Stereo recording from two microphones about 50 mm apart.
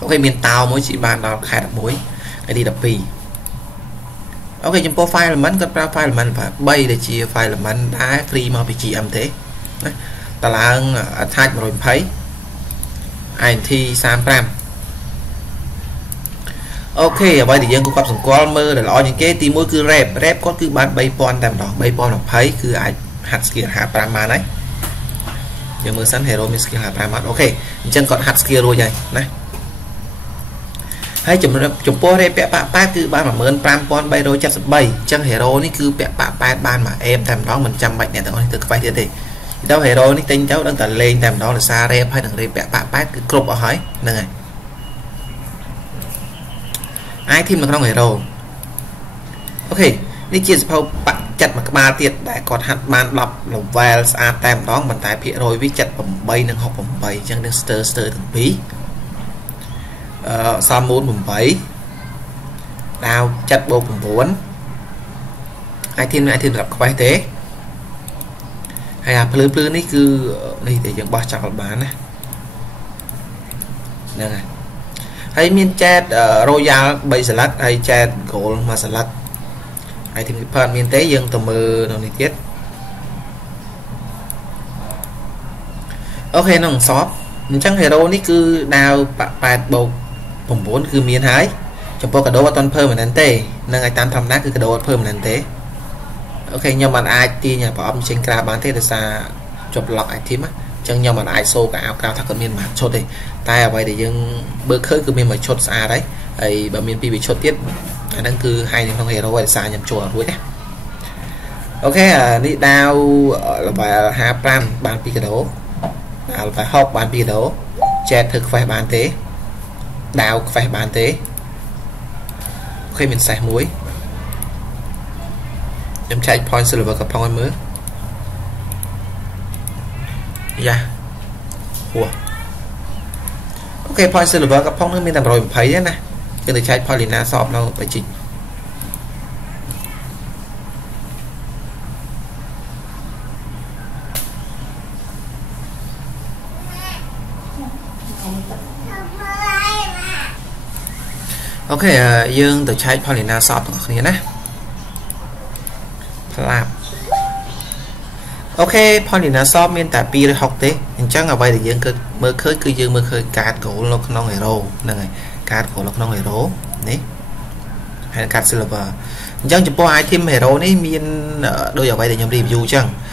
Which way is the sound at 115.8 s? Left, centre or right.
Centre.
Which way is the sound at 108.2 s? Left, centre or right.
Centre.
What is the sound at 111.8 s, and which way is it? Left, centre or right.
Speech, centre.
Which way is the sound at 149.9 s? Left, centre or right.
Right.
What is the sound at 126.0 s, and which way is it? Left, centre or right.
Speech, centre.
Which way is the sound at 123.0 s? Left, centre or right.
Centre.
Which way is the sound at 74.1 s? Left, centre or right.
Centre.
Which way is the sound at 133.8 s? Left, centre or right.
Centre.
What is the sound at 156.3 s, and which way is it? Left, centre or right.
Speech, centre.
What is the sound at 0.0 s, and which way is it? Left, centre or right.
Speech, centre.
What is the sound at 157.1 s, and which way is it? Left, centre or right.
Music, centre.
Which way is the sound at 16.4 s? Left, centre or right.
Centre.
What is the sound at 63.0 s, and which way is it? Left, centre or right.
Speech, centre.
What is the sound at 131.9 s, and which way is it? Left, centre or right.
Speech, centre.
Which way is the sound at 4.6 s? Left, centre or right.
Centre.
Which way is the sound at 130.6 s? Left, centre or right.
Centre.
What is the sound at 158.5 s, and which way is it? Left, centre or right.
Speech, centre.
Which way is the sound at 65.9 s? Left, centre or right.
Centre.